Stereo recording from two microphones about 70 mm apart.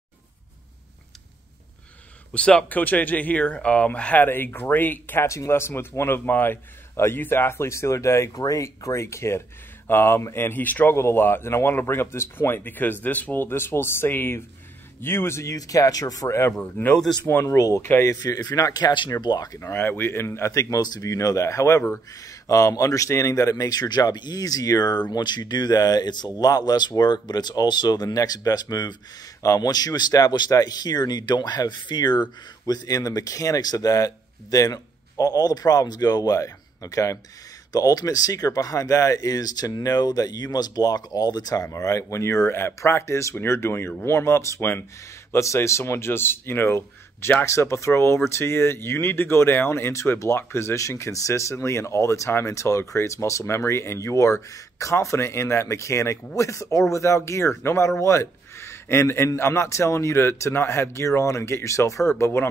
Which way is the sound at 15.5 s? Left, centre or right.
Left.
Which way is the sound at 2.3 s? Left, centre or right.
Centre.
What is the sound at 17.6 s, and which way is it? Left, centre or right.
Speech, left.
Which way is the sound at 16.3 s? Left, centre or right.
Left.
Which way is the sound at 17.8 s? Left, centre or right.
Left.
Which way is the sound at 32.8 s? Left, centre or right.
Left.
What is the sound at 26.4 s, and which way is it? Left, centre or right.
Speech, left.